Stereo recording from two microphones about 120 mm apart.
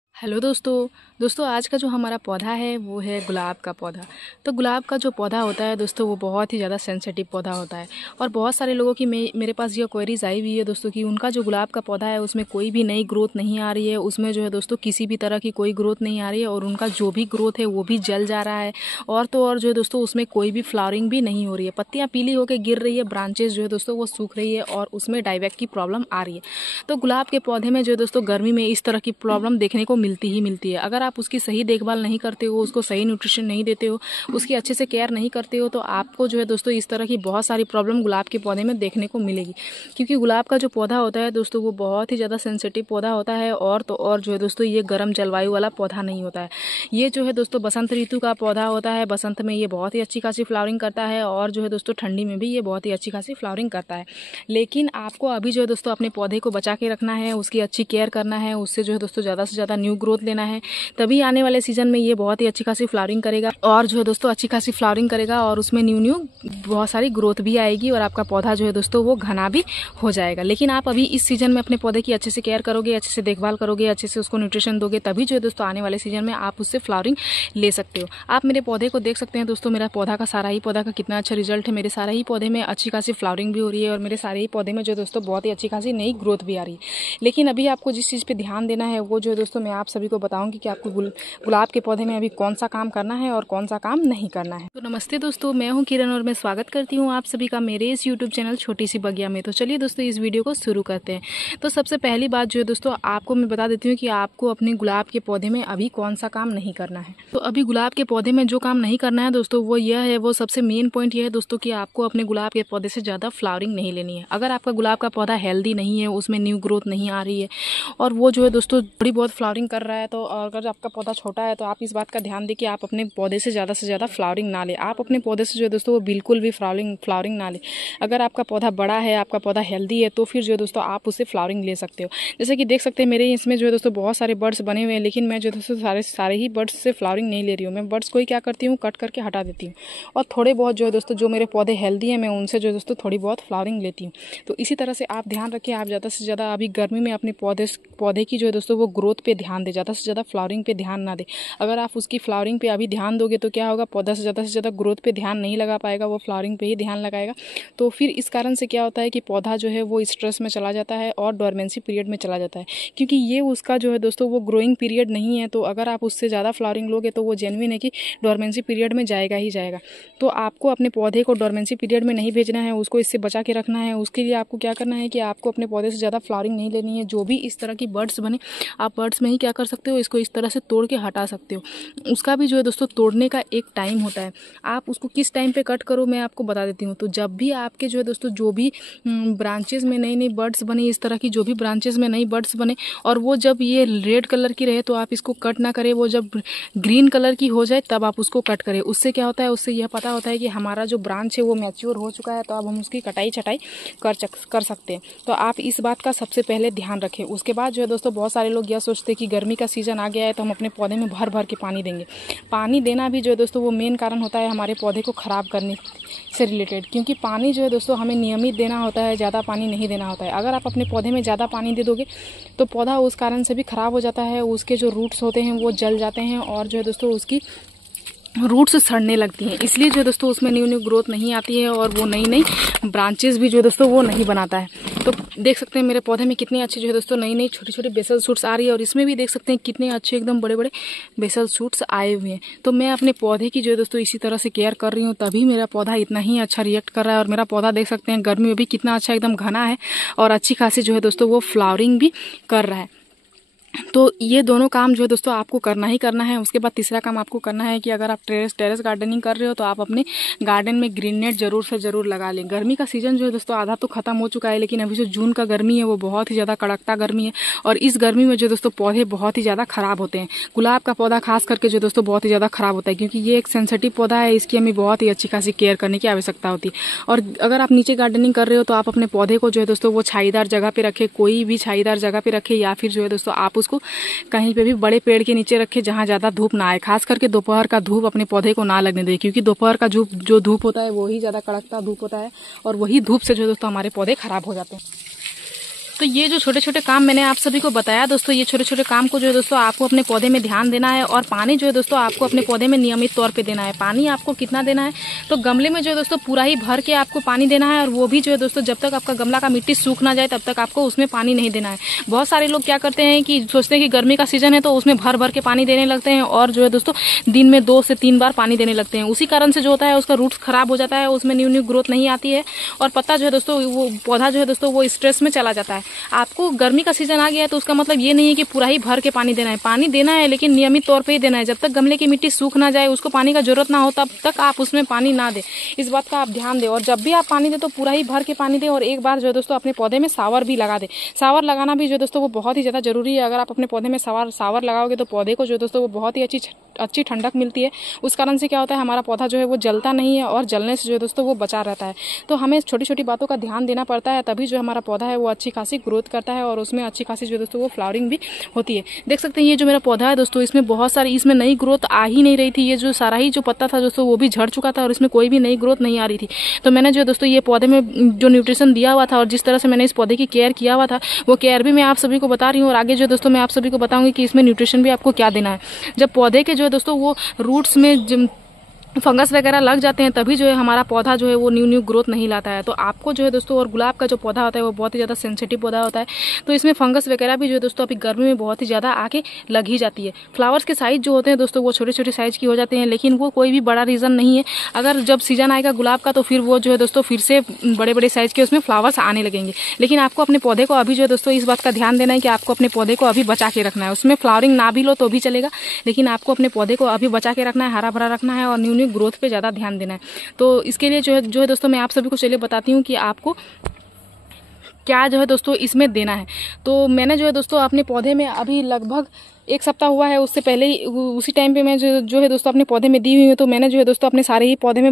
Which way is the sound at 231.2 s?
Centre (ahead or behind).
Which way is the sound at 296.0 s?
10° right (ahead or behind).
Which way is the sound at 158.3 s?
10° left (ahead or behind).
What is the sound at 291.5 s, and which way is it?
Speech, 30° right (ahead or behind).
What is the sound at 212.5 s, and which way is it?
Speech, centre (ahead or behind).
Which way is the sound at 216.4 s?
25° right (ahead or behind).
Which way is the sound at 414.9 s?
15° right (ahead or behind).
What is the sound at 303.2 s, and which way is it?
Speech, 5° left (ahead or behind).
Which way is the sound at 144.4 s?
15° right (ahead or behind).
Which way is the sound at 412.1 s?
5° left (ahead or behind).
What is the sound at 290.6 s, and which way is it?
Speech, 40° right (ahead or behind).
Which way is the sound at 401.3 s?
5° right (ahead or behind).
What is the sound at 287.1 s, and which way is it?
Speech, 25° right (ahead or behind).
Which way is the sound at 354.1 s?
15° right (ahead or behind).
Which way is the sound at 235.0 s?
5° right (ahead or behind).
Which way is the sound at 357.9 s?
10° right (ahead or behind).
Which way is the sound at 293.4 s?
5° right (ahead or behind).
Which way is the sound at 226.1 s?
15° right (ahead or behind).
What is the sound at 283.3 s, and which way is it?
Speech, 10° right (ahead or behind).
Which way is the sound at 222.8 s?
25° right (ahead or behind).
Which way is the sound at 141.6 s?
5° left (ahead or behind).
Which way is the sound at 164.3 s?
5° left (ahead or behind).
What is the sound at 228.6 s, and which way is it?
Speech, 5° right (ahead or behind).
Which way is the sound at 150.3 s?
5° left (ahead or behind).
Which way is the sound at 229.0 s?
15° right (ahead or behind).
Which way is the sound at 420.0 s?
10° right (ahead or behind).